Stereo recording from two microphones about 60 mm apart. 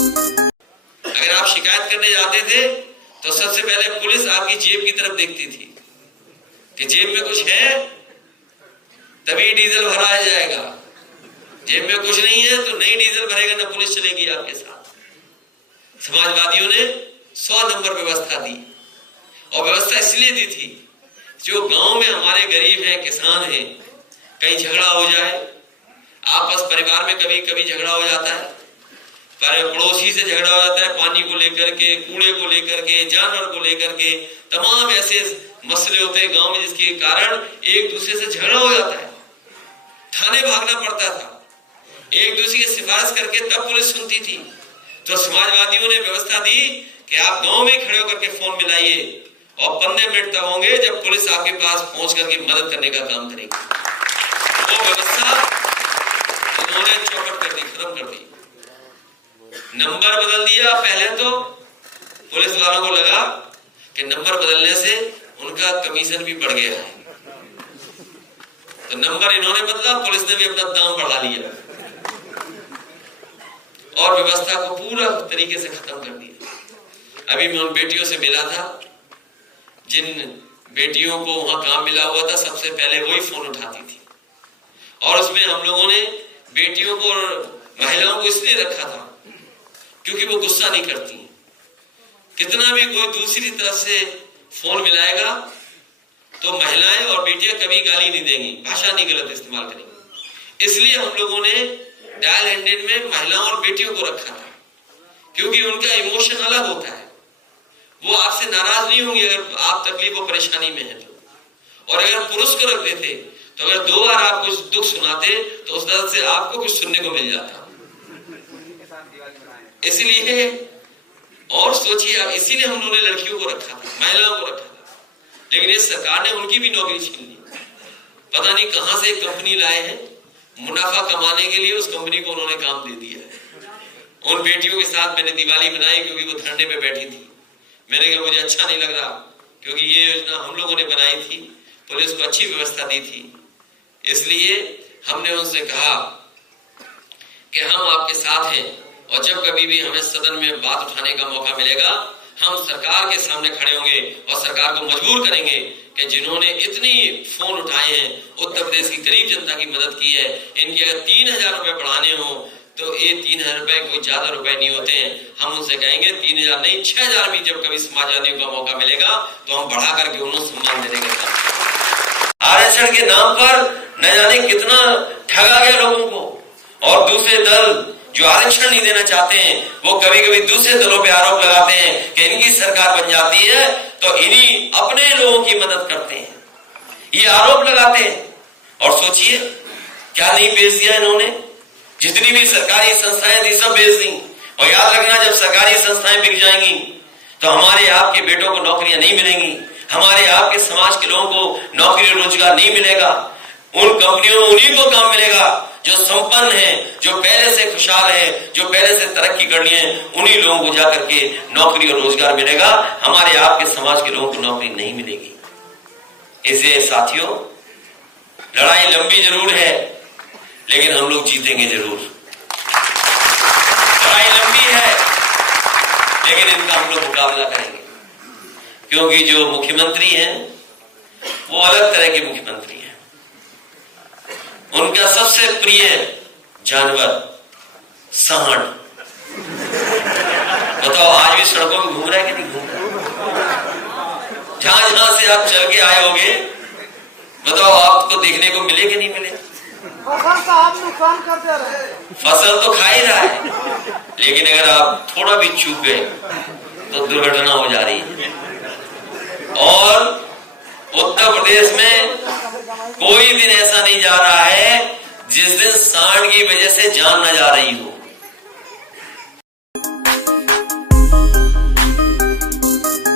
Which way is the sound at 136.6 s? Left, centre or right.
Left.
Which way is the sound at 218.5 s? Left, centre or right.
Left.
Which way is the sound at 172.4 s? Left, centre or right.
Left.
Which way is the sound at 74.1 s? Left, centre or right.
Centre.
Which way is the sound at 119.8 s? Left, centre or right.
Centre.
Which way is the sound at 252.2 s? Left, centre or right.
Left.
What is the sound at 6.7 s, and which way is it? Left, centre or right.
A man's voice, left.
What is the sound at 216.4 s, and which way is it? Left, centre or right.
A man's voice, left.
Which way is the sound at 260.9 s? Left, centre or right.
Left.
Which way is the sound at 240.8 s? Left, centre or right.
Left.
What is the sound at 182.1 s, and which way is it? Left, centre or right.
A man's voice, left.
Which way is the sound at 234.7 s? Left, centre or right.
Left.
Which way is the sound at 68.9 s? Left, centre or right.
Left.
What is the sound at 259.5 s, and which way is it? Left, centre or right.
Music, left.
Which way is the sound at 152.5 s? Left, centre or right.
Left.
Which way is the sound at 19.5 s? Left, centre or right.
Left.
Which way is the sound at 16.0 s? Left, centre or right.
Left.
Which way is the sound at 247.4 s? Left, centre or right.
Left.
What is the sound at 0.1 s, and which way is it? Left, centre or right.
Music, centre.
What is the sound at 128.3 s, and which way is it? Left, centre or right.
A man's voice, left.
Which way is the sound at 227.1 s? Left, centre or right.
Left.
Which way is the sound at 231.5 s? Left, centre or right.
Left.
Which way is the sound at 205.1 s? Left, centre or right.
Left.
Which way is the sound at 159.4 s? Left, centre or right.
Left.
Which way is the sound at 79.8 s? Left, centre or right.
Left.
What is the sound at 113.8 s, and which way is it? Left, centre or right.
A man's voice, left.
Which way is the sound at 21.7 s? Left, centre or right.
Left.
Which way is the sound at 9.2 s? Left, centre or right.
Left.